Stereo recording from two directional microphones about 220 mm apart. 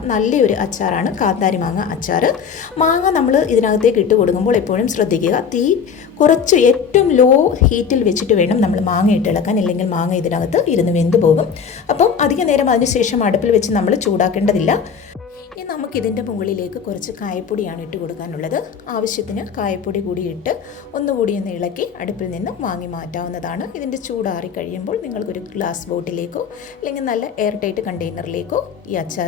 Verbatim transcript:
നല്ലൊരു അച്ചാറാണ് കാന്താരി മാങ്ങ അച്ചാർ. മാങ്ങ നമ്മൾ ഇതിനകത്തേക്ക് ഇട്ട് കൊടുക്കുമ്പോൾ എപ്പോഴും ശ്രദ്ധിക്കുക, തീ കുറച്ച് ഏറ്റവും ലോ ഹീറ്റിൽ വെച്ചിട്ട് വേണം നമ്മൾ മാങ്ങ ഇട്ടിളക്കാൻ, ഇല്ലെങ്കിൽ മാങ്ങ ഇതിനകത്ത് ഇരുന്ന് വെന്ത് പോകും. അപ്പം അധിക നേരം അതിനുശേഷം അടുപ്പിൽ വെച്ച് നമ്മൾ ചൂടാക്കേണ്ടതില്ല. ഇനി നമുക്കിതിൻ്റെ മുകളിലേക്ക് കുറച്ച് കായപ്പൊടിയാണ് ഇട്ട് കൊടുക്കാനുള്ളത്. ആവശ്യത്തിന് കായപ്പൊടി കൂടി ഇട്ട് ഒന്നുകൂടി ഒന്ന് ഇളക്കി അടുപ്പിൽ നിന്ന് വാങ്ങി മാറ്റാവുന്നതാണ്. ഇതിൻ്റെ ചൂടാറി കഴിയുമ്പോൾ നിങ്ങൾക്കൊരു ഗ്ലാസ് ബോട്ടിലേക്കോ അല്ലെങ്കിൽ നല്ല എയർ ടൈറ്റ് കണ്ടെയ്നറിലേക്കോ ഈ അച്ചാർ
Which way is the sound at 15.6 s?
40° left (ahead or behind).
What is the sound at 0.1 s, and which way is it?
A woman's voice, 35° left (ahead or behind).